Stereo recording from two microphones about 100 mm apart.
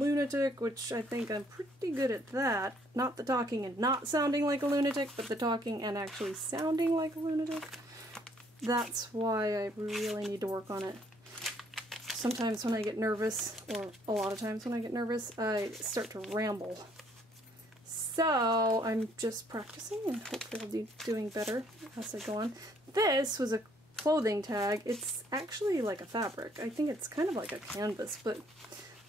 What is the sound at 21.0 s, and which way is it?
Speech, 40° right (ahead or behind).